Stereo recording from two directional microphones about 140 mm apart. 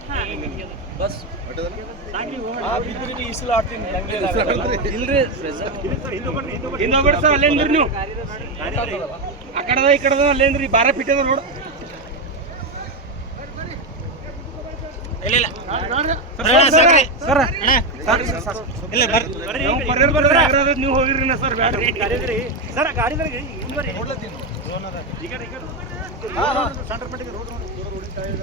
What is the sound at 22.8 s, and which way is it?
Speech, 20° right (ahead or behind).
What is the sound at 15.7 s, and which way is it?
Speech, 50° right (ahead or behind).